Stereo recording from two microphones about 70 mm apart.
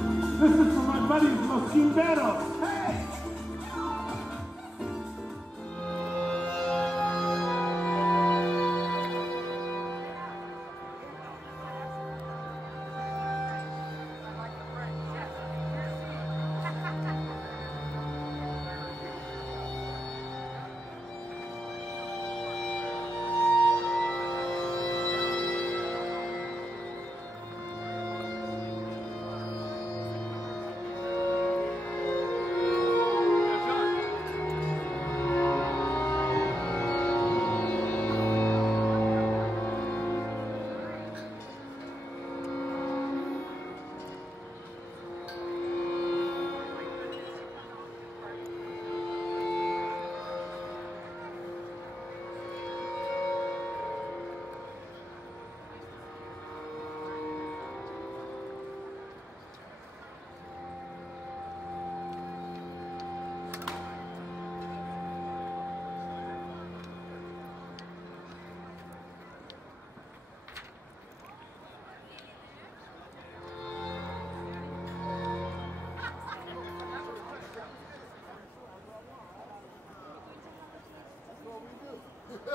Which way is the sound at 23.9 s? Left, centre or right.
Centre.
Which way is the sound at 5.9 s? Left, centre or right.
Centre.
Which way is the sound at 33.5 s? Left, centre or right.
Centre.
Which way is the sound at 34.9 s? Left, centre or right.
Left.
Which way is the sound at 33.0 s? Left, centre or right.
Left.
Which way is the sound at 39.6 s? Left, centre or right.
Left.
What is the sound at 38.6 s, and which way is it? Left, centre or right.
Music, centre.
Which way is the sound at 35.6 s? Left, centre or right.
Centre.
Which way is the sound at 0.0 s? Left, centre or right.
Centre.